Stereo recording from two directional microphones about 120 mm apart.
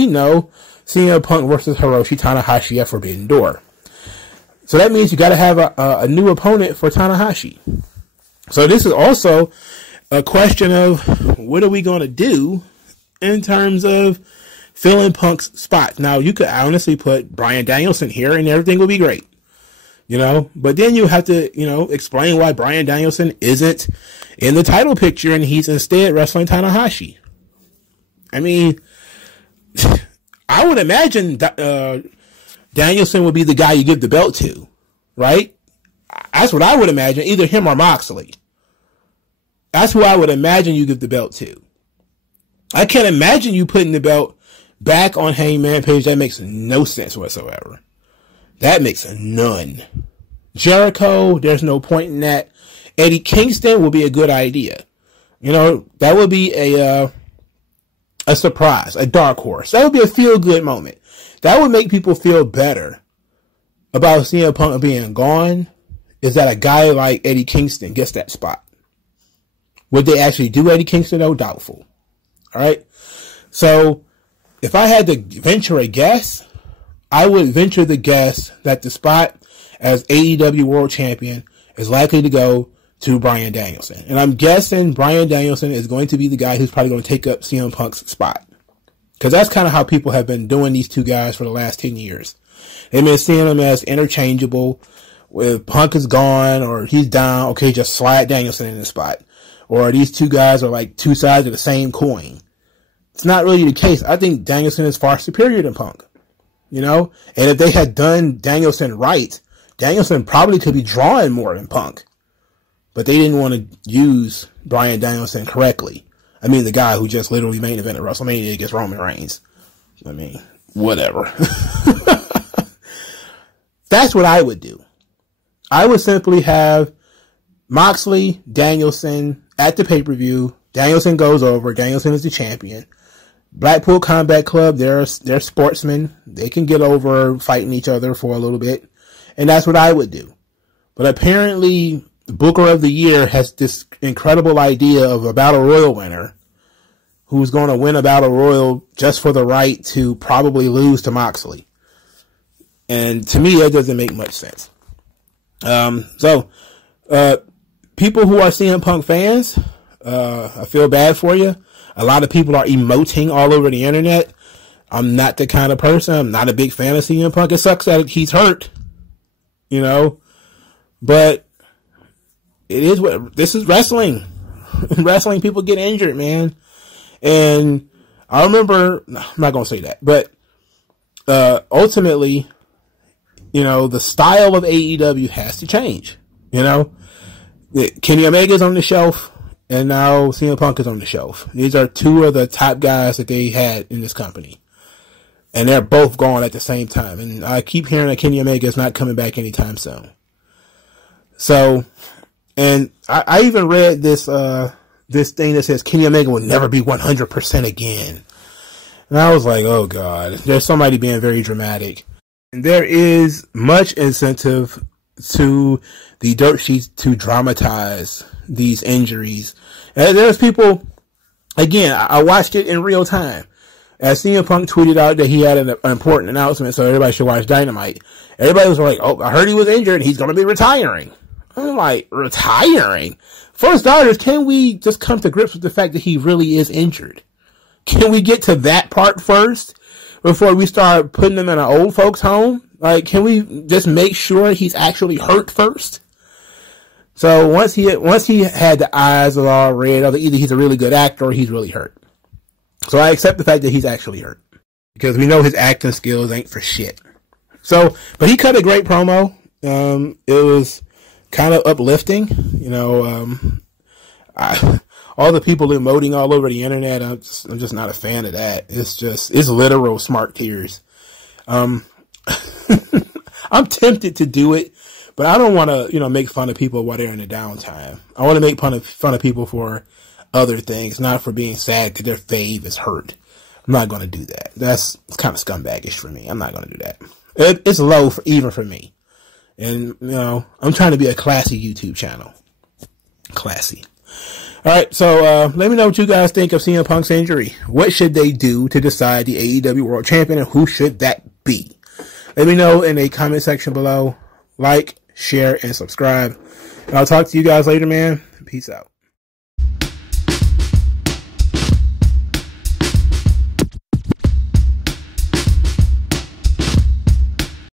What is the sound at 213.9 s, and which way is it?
Speech, 70° left (ahead or behind).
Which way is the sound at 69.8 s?
45° left (ahead or behind).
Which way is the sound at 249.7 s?
30° left (ahead or behind).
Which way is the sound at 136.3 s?
35° left (ahead or behind).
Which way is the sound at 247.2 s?
25° left (ahead or behind).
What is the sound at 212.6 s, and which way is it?
Speech, 25° left (ahead or behind).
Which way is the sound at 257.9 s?
55° left (ahead or behind).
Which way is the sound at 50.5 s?
40° left (ahead or behind).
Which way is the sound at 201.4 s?
35° left (ahead or behind).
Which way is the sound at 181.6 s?
40° left (ahead or behind).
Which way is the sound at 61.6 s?
35° left (ahead or behind).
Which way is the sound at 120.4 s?
35° left (ahead or behind).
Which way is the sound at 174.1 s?
40° left (ahead or behind).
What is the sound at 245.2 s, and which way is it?
Speech, 45° left (ahead or behind).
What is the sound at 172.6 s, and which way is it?
Speech, 55° left (ahead or behind).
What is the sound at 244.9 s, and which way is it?
A man's voice, 35° left (ahead or behind).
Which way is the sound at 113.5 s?
40° left (ahead or behind).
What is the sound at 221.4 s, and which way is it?
Speech, 40° left (ahead or behind).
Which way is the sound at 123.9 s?
40° left (ahead or behind).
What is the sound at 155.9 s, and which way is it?
Speech, 45° left (ahead or behind).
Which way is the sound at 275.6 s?
50° left (ahead or behind).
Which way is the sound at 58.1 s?
40° left (ahead or behind).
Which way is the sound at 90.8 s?
45° left (ahead or behind).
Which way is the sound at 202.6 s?
40° left (ahead or behind).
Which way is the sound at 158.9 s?
50° left (ahead or behind).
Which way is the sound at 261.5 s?
45° left (ahead or behind).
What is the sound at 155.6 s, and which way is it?
Speech, 65° left (ahead or behind).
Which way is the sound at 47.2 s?
70° left (ahead or behind).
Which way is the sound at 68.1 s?
55° left (ahead or behind).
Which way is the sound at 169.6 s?
50° left (ahead or behind).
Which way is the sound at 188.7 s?
45° left (ahead or behind).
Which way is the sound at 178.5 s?
40° left (ahead or behind).